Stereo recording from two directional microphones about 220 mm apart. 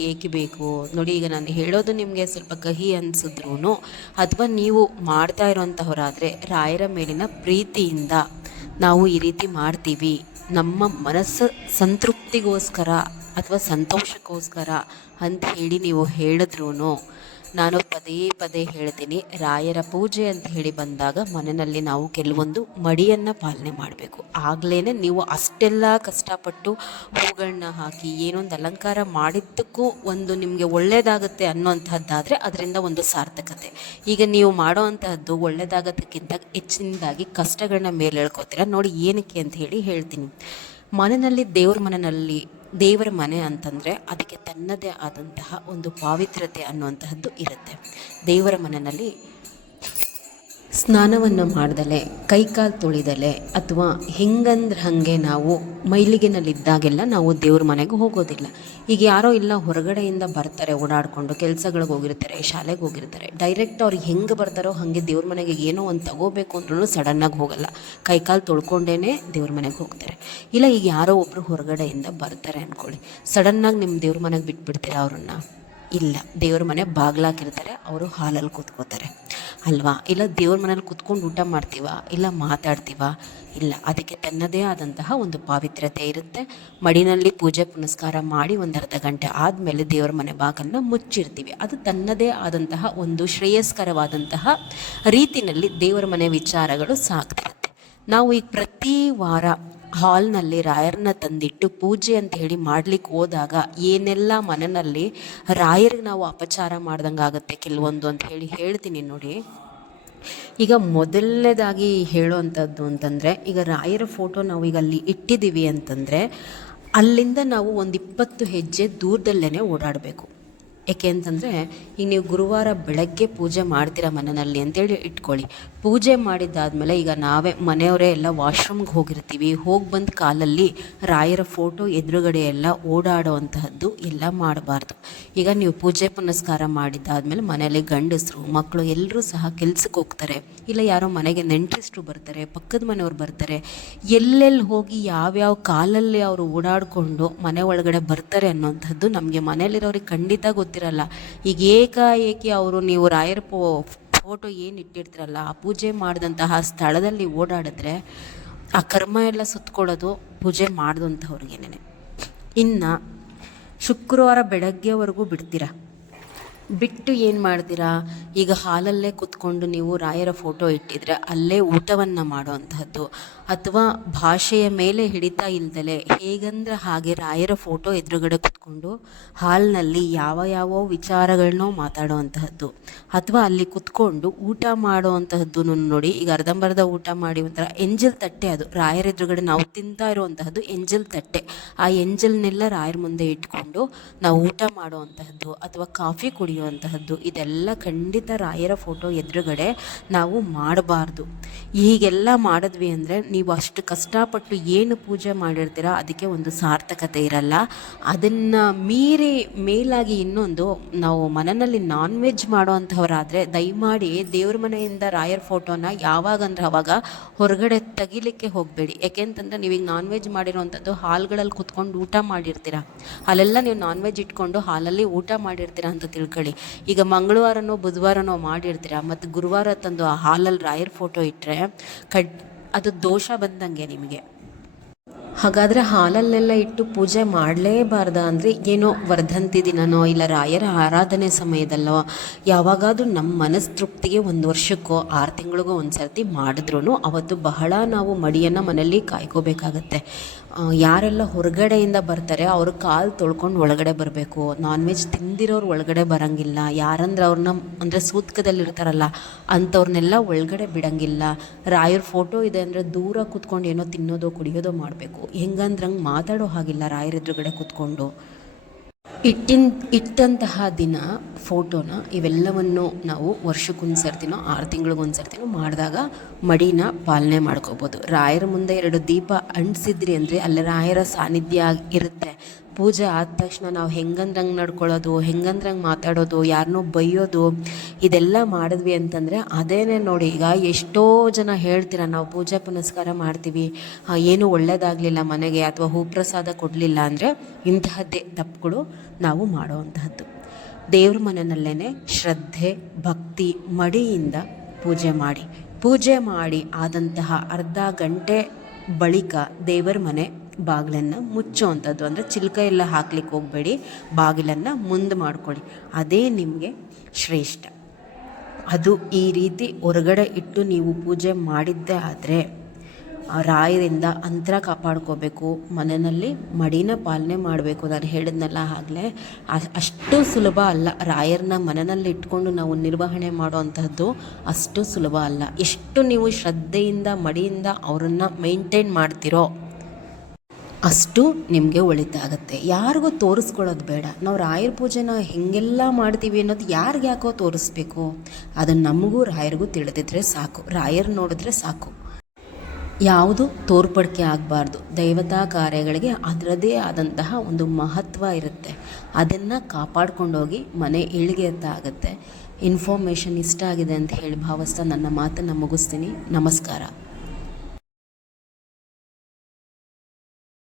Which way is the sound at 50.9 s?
35° left (ahead or behind).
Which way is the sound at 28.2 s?
50° left (ahead or behind).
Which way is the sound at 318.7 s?
45° left (ahead or behind).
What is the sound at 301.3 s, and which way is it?
Speech, 40° left (ahead or behind).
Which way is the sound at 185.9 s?
50° left (ahead or behind).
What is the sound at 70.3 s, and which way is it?
A man's voice, 40° left (ahead or behind).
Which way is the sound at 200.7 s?
50° left (ahead or behind).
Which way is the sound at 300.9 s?
45° left (ahead or behind).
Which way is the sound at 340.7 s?
40° left (ahead or behind).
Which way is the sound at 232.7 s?
45° left (ahead or behind).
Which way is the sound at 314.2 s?
40° left (ahead or behind).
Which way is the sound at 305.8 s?
40° left (ahead or behind).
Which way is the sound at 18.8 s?
50° left (ahead or behind).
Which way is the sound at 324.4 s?
40° left (ahead or behind).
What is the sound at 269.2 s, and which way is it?
A woman's voice, 40° left (ahead or behind).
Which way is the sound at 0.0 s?
40° left (ahead or behind).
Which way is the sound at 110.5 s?
45° left (ahead or behind).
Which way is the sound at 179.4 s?
50° left (ahead or behind).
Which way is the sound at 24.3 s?
40° left (ahead or behind).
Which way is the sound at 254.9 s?
35° left (ahead or behind).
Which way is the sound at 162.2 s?
50° left (ahead or behind).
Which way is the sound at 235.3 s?
35° left (ahead or behind).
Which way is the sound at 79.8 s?
45° left (ahead or behind).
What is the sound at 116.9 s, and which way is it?
A woman's voice, 50° left (ahead or behind).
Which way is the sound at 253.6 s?
45° left (ahead or behind).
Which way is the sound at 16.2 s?
50° left (ahead or behind).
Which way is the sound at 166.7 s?
45° left (ahead or behind).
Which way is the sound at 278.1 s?
40° left (ahead or behind).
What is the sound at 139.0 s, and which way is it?
A woman's voice, 45° left (ahead or behind).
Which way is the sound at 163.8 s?
50° left (ahead or behind).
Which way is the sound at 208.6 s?
45° left (ahead or behind).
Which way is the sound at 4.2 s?
40° left (ahead or behind).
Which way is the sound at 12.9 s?
45° left (ahead or behind).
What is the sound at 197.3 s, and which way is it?
A man's voice, 45° left (ahead or behind).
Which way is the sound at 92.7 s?
40° left (ahead or behind).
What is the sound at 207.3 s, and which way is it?
A man's voice, 45° left (ahead or behind).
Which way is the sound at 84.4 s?
45° left (ahead or behind).